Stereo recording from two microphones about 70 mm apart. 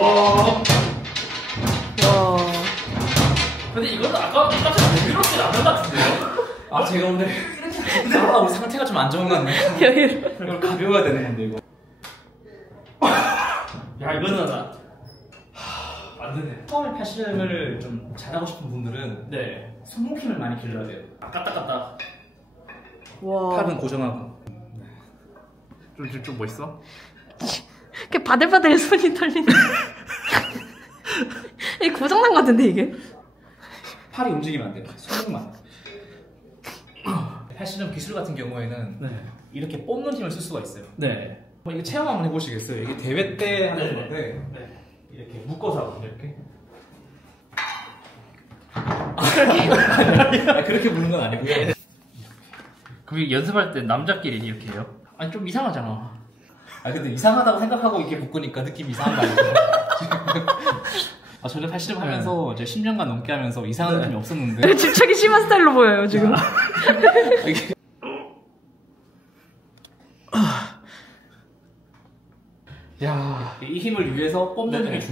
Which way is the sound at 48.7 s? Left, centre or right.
Centre.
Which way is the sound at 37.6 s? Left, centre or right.
Centre.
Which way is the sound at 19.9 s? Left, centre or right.
Left.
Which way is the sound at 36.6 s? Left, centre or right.
Centre.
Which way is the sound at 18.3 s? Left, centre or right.
Left.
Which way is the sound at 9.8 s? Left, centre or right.
Right.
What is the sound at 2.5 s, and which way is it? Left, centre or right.
Vehicle, centre.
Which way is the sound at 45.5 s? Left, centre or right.
Centre.